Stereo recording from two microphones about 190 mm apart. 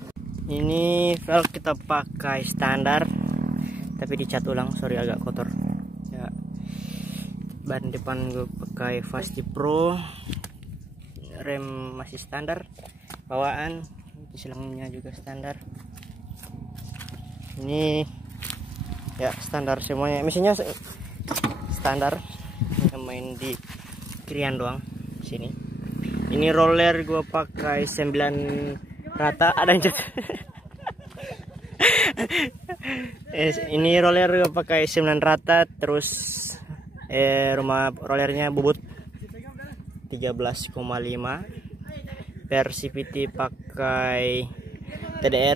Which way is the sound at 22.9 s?
Centre (ahead or behind).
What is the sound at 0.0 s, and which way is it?
Speech, 5° right (ahead or behind).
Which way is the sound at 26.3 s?
5° right (ahead or behind).